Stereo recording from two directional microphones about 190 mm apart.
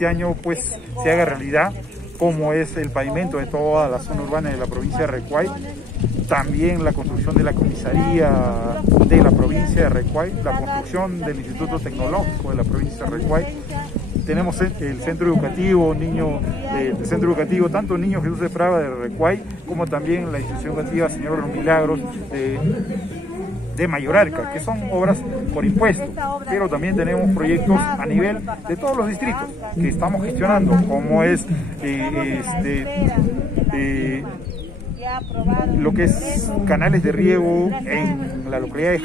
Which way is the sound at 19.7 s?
Centre (ahead or behind).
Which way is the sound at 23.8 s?
Centre (ahead or behind).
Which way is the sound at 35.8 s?
5° left (ahead or behind).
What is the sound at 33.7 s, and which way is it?
Speech, 5° left (ahead or behind).